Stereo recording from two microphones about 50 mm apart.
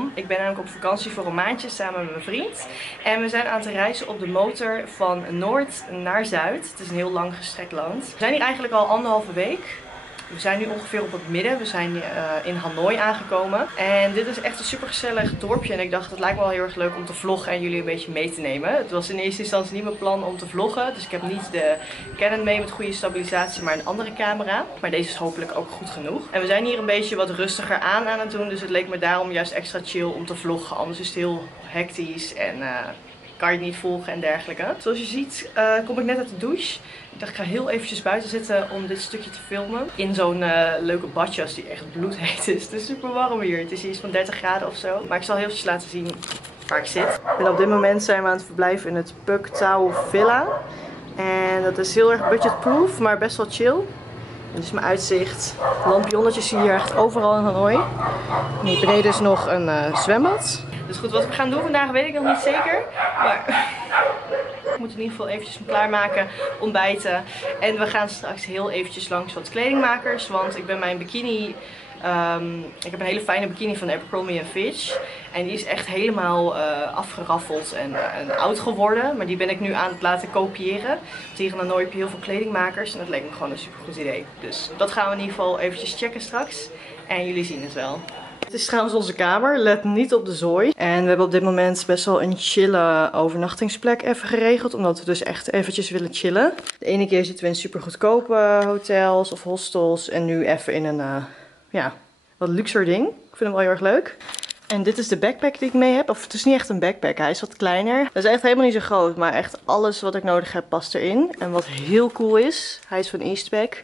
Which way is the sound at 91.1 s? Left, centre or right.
Centre.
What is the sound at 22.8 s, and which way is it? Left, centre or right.
Speech, centre.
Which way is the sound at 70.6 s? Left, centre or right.
Centre.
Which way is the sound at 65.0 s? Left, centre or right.
Centre.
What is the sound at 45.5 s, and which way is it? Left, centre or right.
A man's voice, centre.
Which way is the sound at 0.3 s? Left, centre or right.
Centre.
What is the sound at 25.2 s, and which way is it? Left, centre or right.
Speech, left.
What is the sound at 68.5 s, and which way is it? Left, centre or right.
Speech, centre.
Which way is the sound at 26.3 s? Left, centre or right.
Centre.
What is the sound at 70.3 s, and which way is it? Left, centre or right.
Speech, left.